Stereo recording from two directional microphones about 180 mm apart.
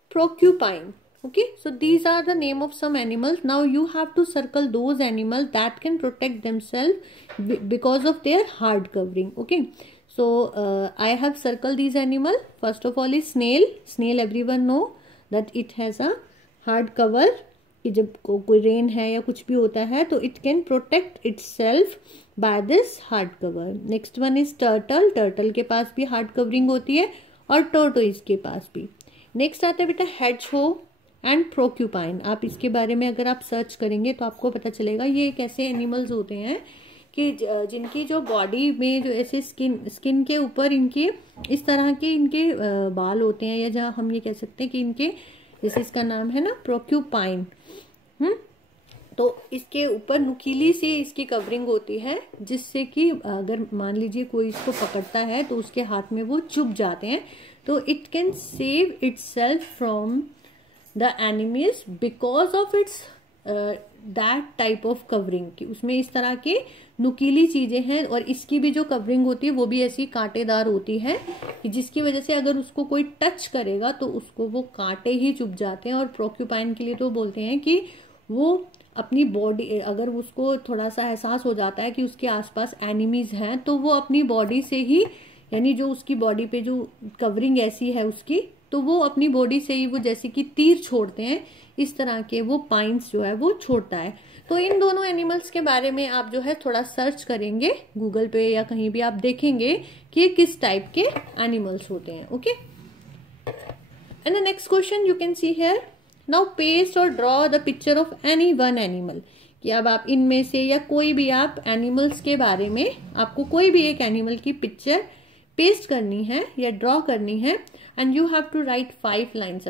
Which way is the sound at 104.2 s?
30° left (ahead or behind).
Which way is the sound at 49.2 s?
35° left (ahead or behind).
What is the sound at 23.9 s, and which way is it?
A woman's voice, 30° left (ahead or behind).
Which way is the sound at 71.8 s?
30° left (ahead or behind).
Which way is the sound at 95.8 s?
30° left (ahead or behind).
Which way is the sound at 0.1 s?
30° left (ahead or behind).